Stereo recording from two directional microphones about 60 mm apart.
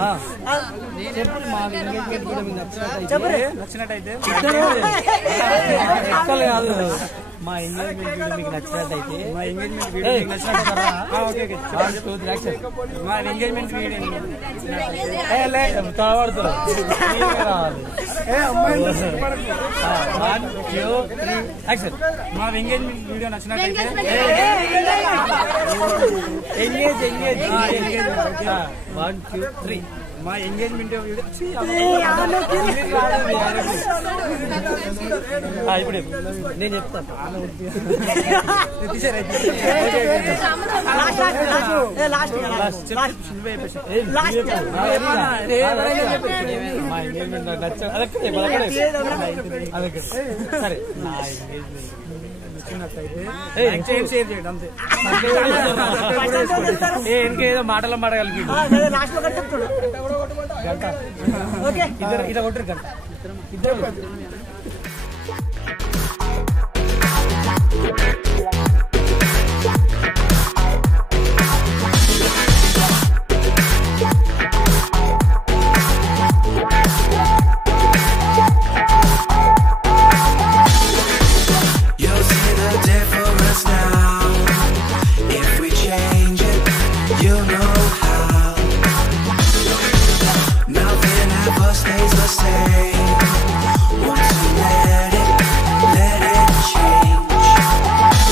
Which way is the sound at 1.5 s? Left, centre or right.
Right.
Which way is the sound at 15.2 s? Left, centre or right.
Right.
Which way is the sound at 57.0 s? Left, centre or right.
Right.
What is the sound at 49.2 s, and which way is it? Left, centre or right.
Speech, right.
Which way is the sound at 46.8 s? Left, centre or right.
Right.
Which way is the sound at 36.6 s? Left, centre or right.
Right.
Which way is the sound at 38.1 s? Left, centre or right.
Left.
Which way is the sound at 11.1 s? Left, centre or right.
Right.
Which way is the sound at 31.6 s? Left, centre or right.
Left.